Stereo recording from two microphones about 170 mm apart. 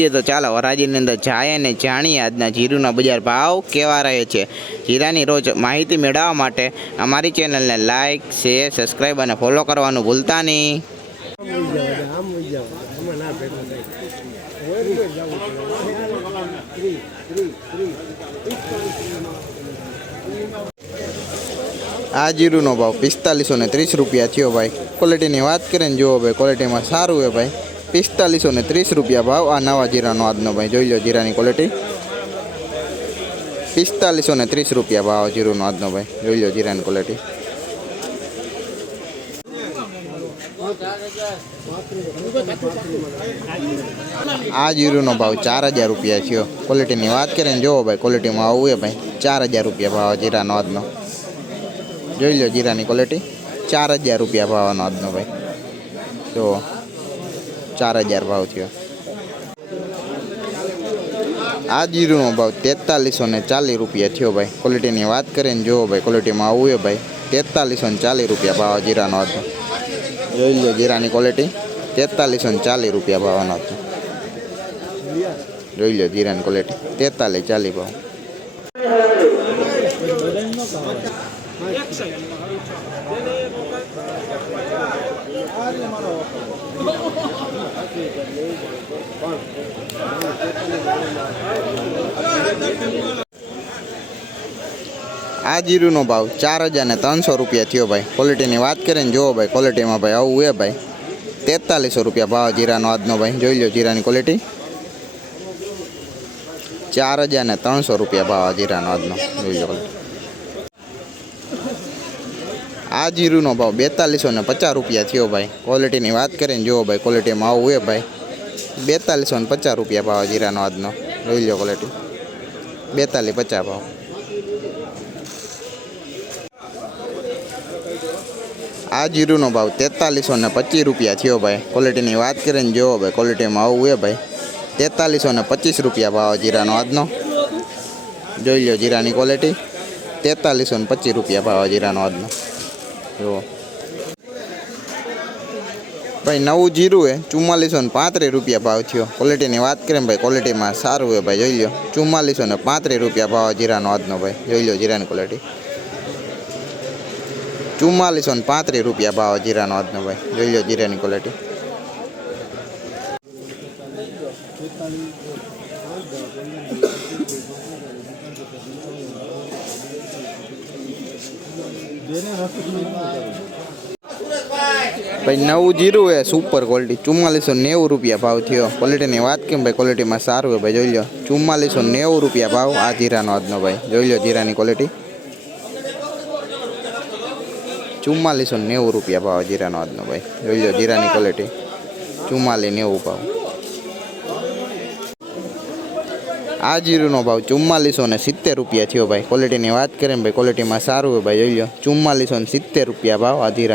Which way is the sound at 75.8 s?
10° right (ahead or behind).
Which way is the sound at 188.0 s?
5° right (ahead or behind).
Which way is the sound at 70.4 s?
35° right (ahead or behind).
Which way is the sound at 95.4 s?
5° right (ahead or behind).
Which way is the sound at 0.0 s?
10° right (ahead or behind).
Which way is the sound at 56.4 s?
10° right (ahead or behind).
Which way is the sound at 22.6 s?
Centre (ahead or behind).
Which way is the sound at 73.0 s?
20° right (ahead or behind).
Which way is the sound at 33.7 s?
5° right (ahead or behind).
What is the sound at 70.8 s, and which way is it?
A man's voice, 10° right (ahead or behind).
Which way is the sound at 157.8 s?
Centre (ahead or behind).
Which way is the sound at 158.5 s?
Centre (ahead or behind).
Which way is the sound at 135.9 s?
Centre (ahead or behind).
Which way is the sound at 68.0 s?
5° right (ahead or behind).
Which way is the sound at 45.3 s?
5° right (ahead or behind).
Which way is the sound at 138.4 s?
10° right (ahead or behind).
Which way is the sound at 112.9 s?
5° right (ahead or behind).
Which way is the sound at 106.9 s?
5° right (ahead or behind).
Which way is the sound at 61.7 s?
5° right (ahead or behind).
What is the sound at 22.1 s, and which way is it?
Speech, centre (ahead or behind).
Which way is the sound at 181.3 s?
5° right (ahead or behind).